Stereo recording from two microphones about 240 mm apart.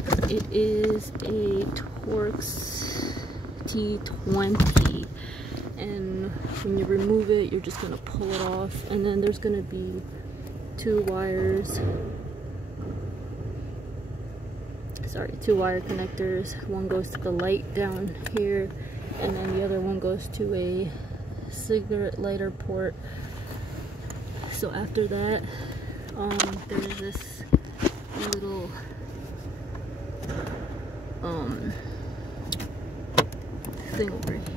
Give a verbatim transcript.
It is a Torx T twenty, and when you remove it, you're just gonna pull it off, and then there's gonna be two wires. Sorry, two wire connectors. One goes to the light down here, and then the other one goes to a cigarette lighter port. So after that, um, there's this little um thing over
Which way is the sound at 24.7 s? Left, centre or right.
Right.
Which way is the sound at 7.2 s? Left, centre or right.
Centre.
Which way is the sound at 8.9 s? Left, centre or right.
Right.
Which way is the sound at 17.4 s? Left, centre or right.
Centre.